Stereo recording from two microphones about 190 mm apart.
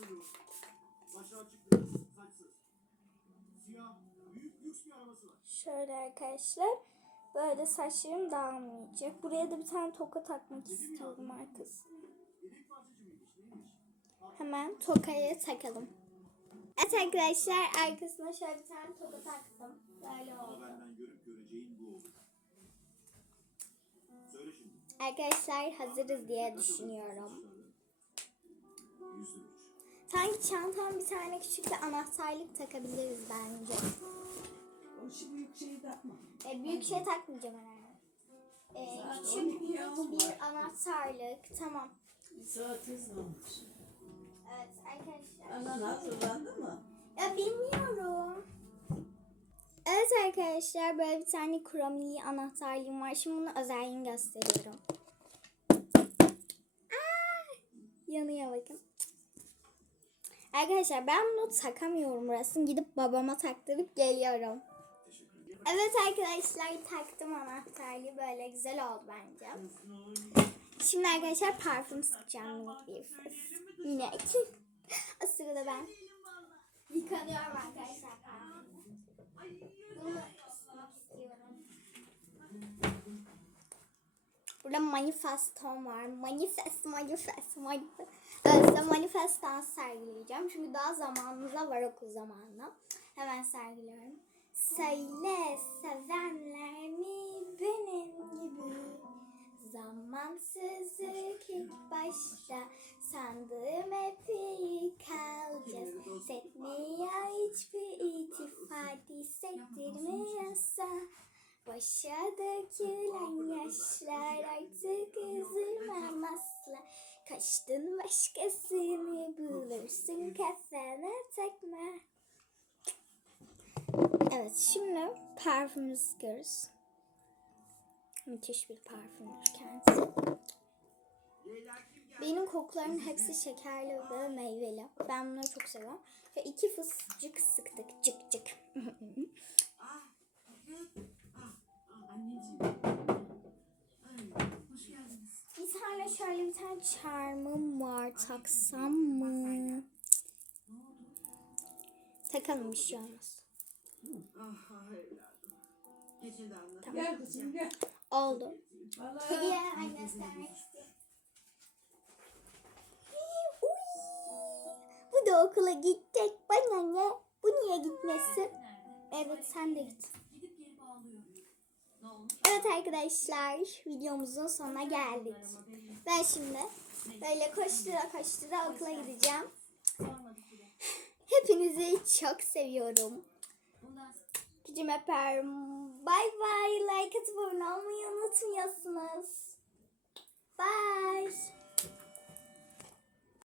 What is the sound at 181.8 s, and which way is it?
A woman's voice, 35° right (ahead or behind).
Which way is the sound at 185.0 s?
5° right (ahead or behind).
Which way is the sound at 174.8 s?
10° right (ahead or behind).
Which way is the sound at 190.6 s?
10° right (ahead or behind).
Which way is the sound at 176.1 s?
35° right (ahead or behind).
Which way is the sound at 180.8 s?
40° right (ahead or behind).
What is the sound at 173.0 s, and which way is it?
A woman's voice, 30° right (ahead or behind).